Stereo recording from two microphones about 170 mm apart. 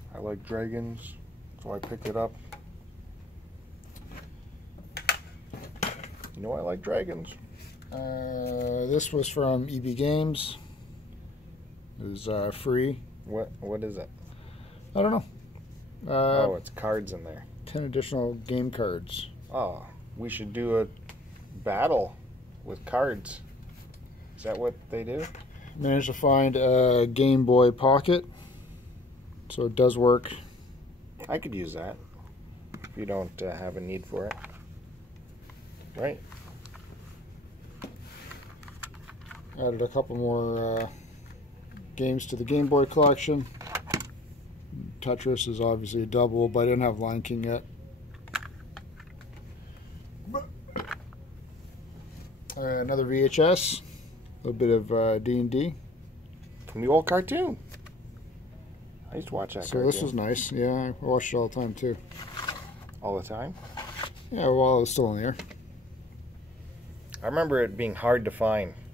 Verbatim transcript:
I like Dragons, so I picked it up. You know I like Dragons. Uh, this was from E B Games. It was uh, free. What? What is it? I don't know. Uh, oh, it's cards in there. Ten additional game cards. Oh, we should do a battle with cards. Is that what they do? Managed to find a Game Boy Pocket, so it does work. I could use that if you don't uh, have a need for it, right? Added a couple more uh, games to the Game Boy collection. Tetris is obviously a double, but I didn't have Lion King yet. Uh, another V H S, a little bit of uh, D and D. From the old cartoon. I used to watch that So cartoon. This was nice. Yeah, I watched it all the time too. All the time? Yeah, while it was still in the air. I remember it being hard to find.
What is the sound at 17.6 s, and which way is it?
Speech, 35° left (ahead or behind).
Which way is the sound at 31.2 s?
15° right (ahead or behind).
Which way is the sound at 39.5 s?
50° left (ahead or behind).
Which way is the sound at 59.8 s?
50° left (ahead or behind).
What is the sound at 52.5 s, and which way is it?
Speech, 55° left (ahead or behind).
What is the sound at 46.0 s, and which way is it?
Speech, 45° left (ahead or behind).